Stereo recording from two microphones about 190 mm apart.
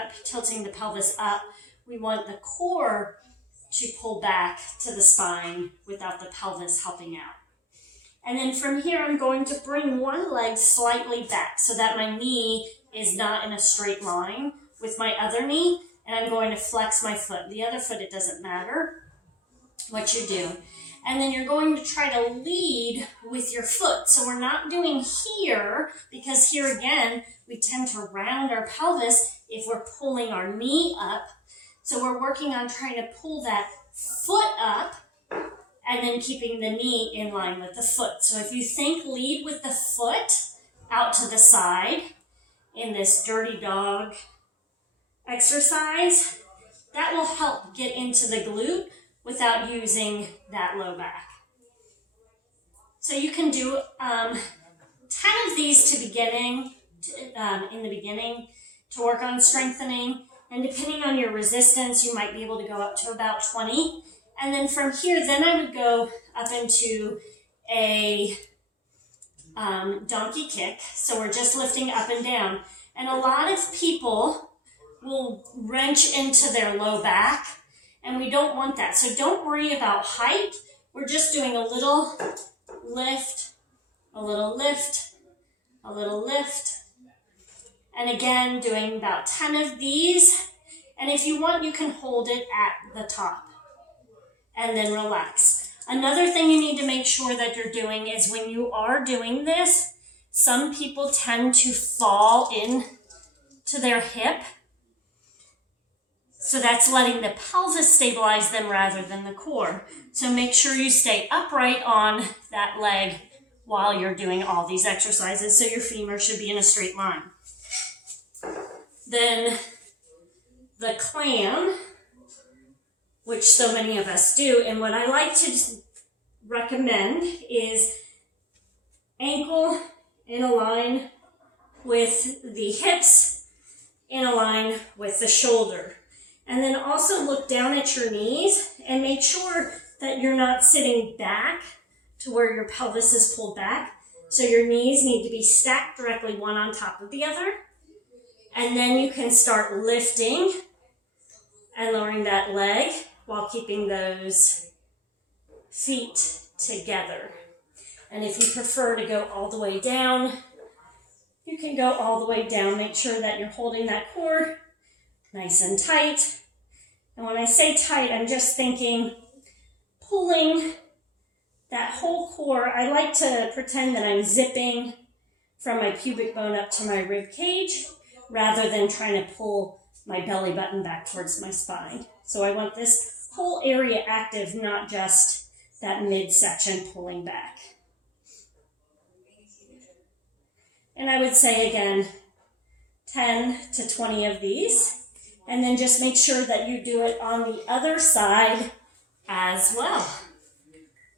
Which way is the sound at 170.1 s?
15° left (ahead or behind).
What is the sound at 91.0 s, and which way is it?
A woman's voice, 15° left (ahead or behind).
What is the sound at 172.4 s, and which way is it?
A woman's voice, 15° left (ahead or behind).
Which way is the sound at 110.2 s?
Centre (ahead or behind).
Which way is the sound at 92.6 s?
15° left (ahead or behind).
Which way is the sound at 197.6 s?
15° left (ahead or behind).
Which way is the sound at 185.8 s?
15° left (ahead or behind).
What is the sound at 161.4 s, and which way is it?
A woman's voice, 15° left (ahead or behind).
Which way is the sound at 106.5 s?
5° left (ahead or behind).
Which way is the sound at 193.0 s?
15° left (ahead or behind).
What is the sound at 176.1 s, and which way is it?
A woman's voice, 15° left (ahead or behind).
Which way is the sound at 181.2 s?
15° left (ahead or behind).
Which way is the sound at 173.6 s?
15° left (ahead or behind).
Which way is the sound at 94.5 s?
10° left (ahead or behind).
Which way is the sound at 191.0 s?
15° left (ahead or behind).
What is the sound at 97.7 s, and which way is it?
A woman's voice, 5° left (ahead or behind).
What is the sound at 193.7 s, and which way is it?
Speech, 15° left (ahead or behind).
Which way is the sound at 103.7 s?
5° left (ahead or behind).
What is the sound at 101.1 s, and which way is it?
A woman's voice, 5° left (ahead or behind).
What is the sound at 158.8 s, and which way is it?
A woman's voice, 20° left (ahead or behind).